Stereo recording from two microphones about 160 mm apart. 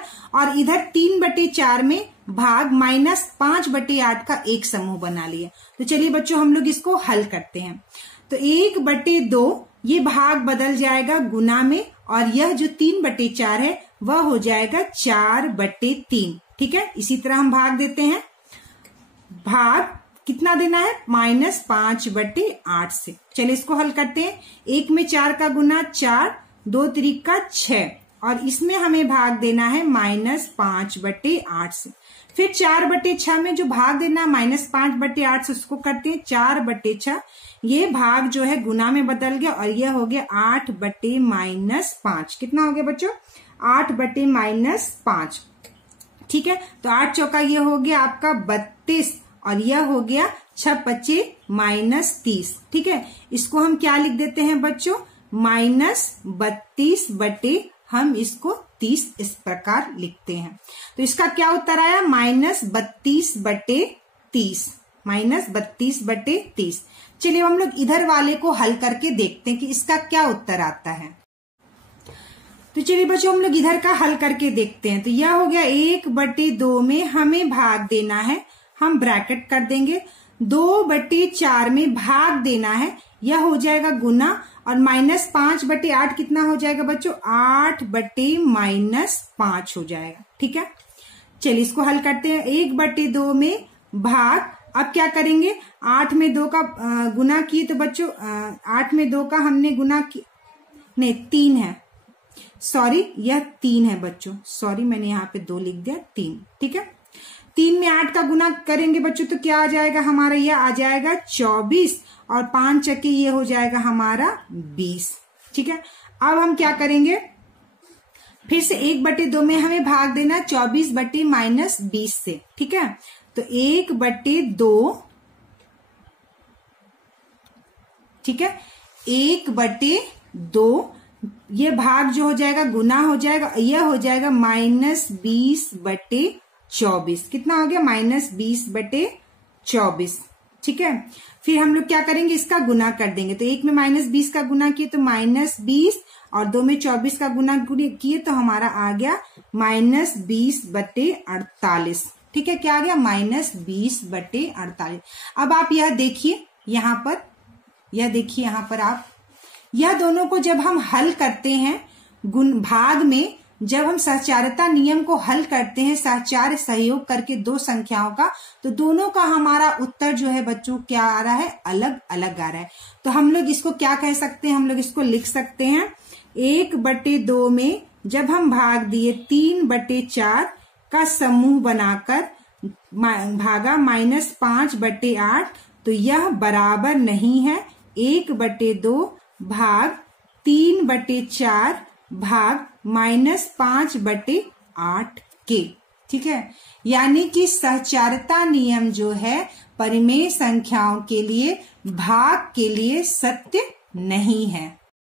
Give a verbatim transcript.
और इधर तीन बटे चार में भाग माइनस पांच बटे आठ का एक समूह बना लिया। तो चलिए बच्चों हम लोग इसको हल करते हैं। तो एक बटे दो ये भाग बदल जाएगा गुना में, और यह जो तीन बटे चार है वह हो जाएगा चार बटे तीन। ठीक है, इसी तरह हम भाग देते हैं। भाग कितना देना है, माइनस पांच बटे आठ से। चलिए इसको हल करते हैं। एक में चार का गुना चार, दो त्रिक का छह, और इसमें हमें भाग देना है माइनस पांच बटे आठ से। फिर चार बटे छह में जो भाग देना माइनस पांच बटे आठ से उसको करते हैं चार बटे छह। ये भाग जो है गुना में बदल गया और यह हो गया आठ बटे माइनस पांच। कितना हो गया बच्चों, आठ बटे माइनस पांच। ठीक है, तो आठ चौका ये हो गया आपका बत्तीस, और यह हो गया छह पच्चे माइनस तीस। ठीक है, इसको हम क्या लिख देते हैं बच्चों, माइनस बत्तीस बटे हम इसको तीस इस प्रकार लिखते हैं। तो इसका क्या उत्तर आया, माइनस बत्तीस बटे तीस, माइनस बत्तीस बटे तीस। चलिए हम लोग इधर वाले को हल करके देखते हैं कि इसका क्या उत्तर आता है। तो चलिए बच्चों हम लोग इधर का हल करके देखते हैं। तो यह हो गया एक बटे दो में हमें भाग देना है, हम ब्रैकेट कर देंगे। दो बटे चार में भाग देना है, यह हो जाएगा गुना, और माइनस पांच बटे आठ कितना हो जाएगा बच्चों, आठ बटे माइनस पांच हो जाएगा। ठीक है, चलिए इसको हल करते हैं। एक बटे दो में भाग, अब क्या करेंगे, आठ में दो का गुना किए तो बच्चों आठ में दो का हमने गुना किया, नहीं तीन है, सॉरी यह तीन है बच्चों, सॉरी मैंने यहाँ पे दो लिख दिया, तीन। ठीक है, तीन में आठ का गुना करेंगे बच्चों तो क्या आ जाएगा हमारा, यह आ जाएगा चौबीस, और पांच चक्के ये हो जाएगा हमारा बीस। ठीक है, अब हम क्या करेंगे, फिर से एक बटे दो में हमें भाग देना चौबीस बटे माइनस बीस से। ठीक है, तो एक बटे दो, ठीक है, एक बटे दो, ये भाग जो हो जाएगा गुना हो जाएगा, यह हो जाएगा माइनस बीस बटे चौबीस। कितना हो गया, माइनस बीस बटे चौबीस। ठीक है, फिर हम लोग क्या करेंगे, इसका गुना कर देंगे। तो एक में माइनस बीस का गुना किए तो माइनस बीस, और दो में चौबीस का गुना किए तो हमारा आ गया माइनस बीस बटे अड़तालीस। ठीक है, क्या आ गया, माइनस बीस बटे अड़तालीस। अब आप यह देखिए यहाँ पर, यह देखिए यहाँ पर आप, यह दोनों को जब हम हल करते हैं गुण भाग में, जब हम सहचारता नियम को हल करते हैं सहचार्य सहयोग करके दो संख्याओं का, तो दोनों का हमारा उत्तर जो है बच्चों क्या आ रहा है, अलग अलग आ रहा है। तो हम लोग इसको क्या कह सकते हैं, हम लोग इसको लिख सकते हैं एक बटे दो में जब हम भाग दिए तीन बटे चार का समूह बनाकर भागा माइनस पांच बटे आठ, तो यह बराबर नहीं है एक बटे दो भाग तीन बटे चार भाग माइनस पांच बटे आठ के। ठीक है, यानी कि सहचारता नियम जो है परिमेय संख्याओं के लिए भाग के लिए सत्य नहीं है।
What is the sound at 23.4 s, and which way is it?
A woman's voice, 30° right (ahead or behind).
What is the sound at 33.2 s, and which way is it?
Speech, 30° right (ahead or behind).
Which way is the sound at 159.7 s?
30° right (ahead or behind).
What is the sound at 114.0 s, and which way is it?
A woman's voice, 25° right (ahead or behind).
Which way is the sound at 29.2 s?
25° right (ahead or behind).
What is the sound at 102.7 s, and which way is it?
Speech, 30° right (ahead or behind).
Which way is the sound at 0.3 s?
30° right (ahead or behind).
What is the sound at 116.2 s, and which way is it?
A woman's voice, 30° right (ahead or behind).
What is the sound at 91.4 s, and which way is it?
Speech, 30° right (ahead or behind).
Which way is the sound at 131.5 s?
35° right (ahead or behind).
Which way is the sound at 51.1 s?
30° right (ahead or behind).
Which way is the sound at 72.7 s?
30° right (ahead or behind).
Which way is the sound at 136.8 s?
30° right (ahead or behind).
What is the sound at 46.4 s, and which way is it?
Speech, 25° right (ahead or behind).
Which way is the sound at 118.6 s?
35° right (ahead or behind).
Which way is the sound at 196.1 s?
30° right (ahead or behind).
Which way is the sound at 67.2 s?
25° right (ahead or behind).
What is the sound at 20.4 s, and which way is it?
Speech, 30° right (ahead or behind).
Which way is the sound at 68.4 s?
30° right (ahead or behind).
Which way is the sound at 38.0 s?
25° right (ahead or behind).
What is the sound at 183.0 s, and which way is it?
Speech, 35° right (ahead or behind).